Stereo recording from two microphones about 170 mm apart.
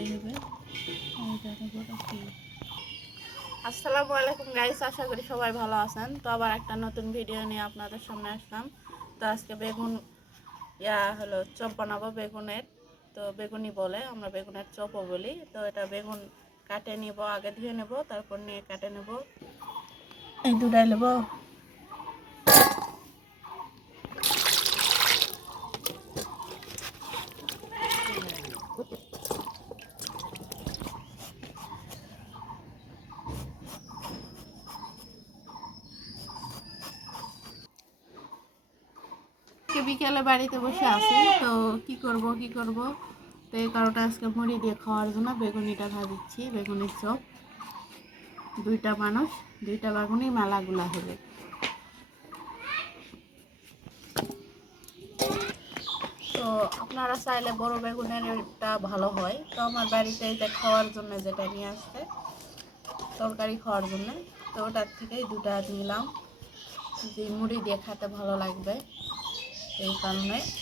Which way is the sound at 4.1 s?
10° left (ahead or behind).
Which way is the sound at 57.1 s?
15° left (ahead or behind).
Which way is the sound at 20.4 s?
10° right (ahead or behind).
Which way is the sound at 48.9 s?
5° left (ahead or behind).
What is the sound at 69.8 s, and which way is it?
A child's voice, 15° left (ahead or behind).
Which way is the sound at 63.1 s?
10° left (ahead or behind).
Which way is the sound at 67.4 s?
20° left (ahead or behind).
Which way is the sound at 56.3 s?
10° left (ahead or behind).